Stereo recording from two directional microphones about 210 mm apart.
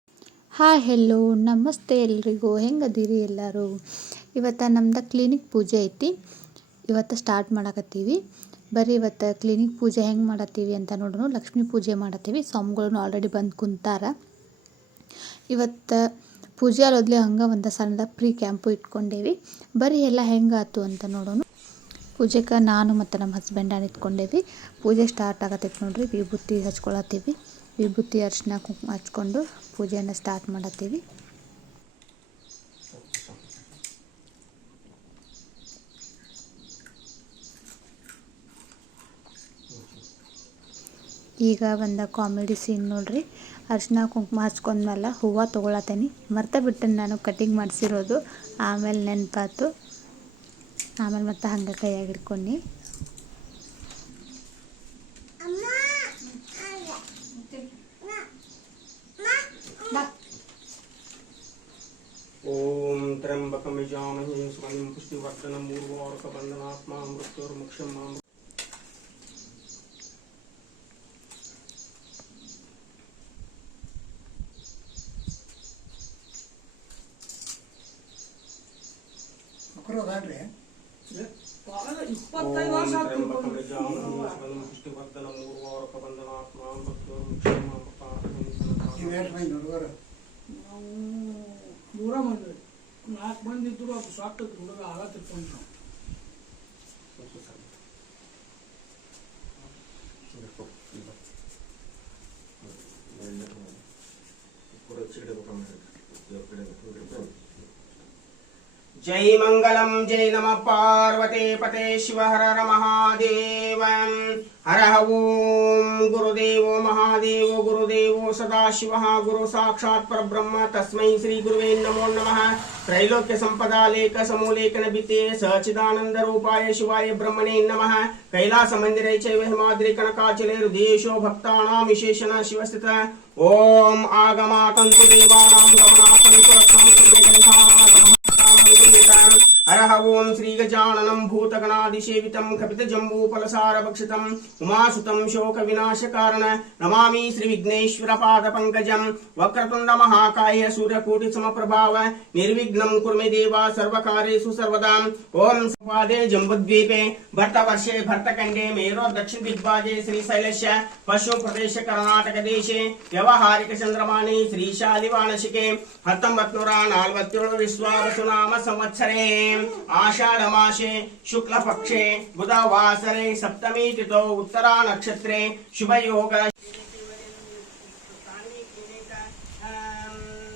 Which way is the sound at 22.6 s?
30° right (ahead or behind).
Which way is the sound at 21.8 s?
25° right (ahead or behind).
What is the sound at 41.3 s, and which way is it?
Speech, 15° right (ahead or behind).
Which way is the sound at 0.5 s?
25° right (ahead or behind).